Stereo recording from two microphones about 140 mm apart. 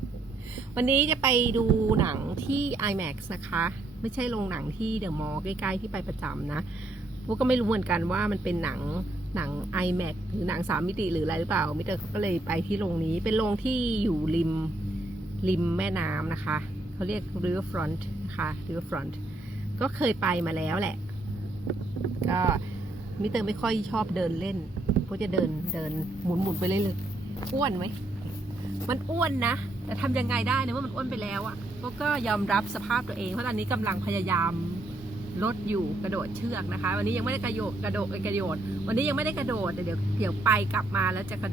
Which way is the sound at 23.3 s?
Centre (ahead or behind).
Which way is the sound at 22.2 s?
15° right (ahead or behind).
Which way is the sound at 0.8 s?
15° right (ahead or behind).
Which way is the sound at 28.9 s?
15° right (ahead or behind).